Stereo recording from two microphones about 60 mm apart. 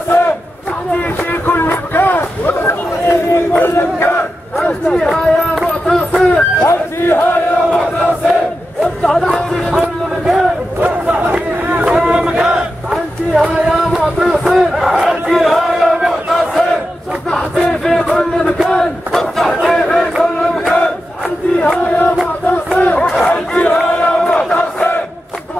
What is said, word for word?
تحدي في كل مكان في كل مكان أهديها يا معتصم أهديها يا معتصم التحدي في كل مكان التحدي في كل مكان أهديها يا معتصم أهديها يا معتصم التحدي في كل مكان التحدي في كل مكان أهديها يا معتصم أهديها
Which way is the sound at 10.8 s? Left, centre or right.
Right.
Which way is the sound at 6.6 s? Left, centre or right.
Left.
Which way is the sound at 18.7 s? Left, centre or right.
Centre.